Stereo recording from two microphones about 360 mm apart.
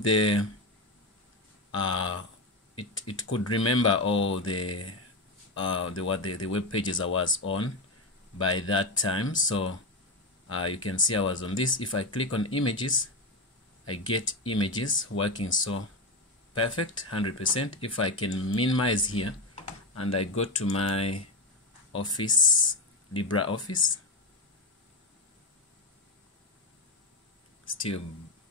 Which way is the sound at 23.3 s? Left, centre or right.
Left.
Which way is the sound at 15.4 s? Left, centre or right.
Left.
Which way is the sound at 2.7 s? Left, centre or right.
Centre.